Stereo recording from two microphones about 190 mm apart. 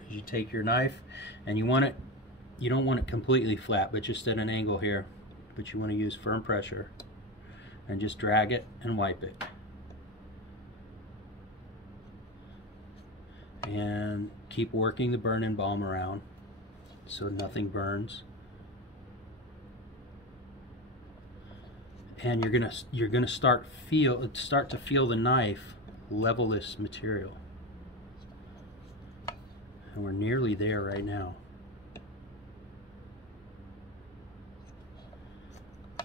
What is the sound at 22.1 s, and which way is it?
Speech, 75° left (ahead or behind).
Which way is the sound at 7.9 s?
75° left (ahead or behind).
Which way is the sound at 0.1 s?
50° left (ahead or behind).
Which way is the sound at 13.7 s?
75° left (ahead or behind).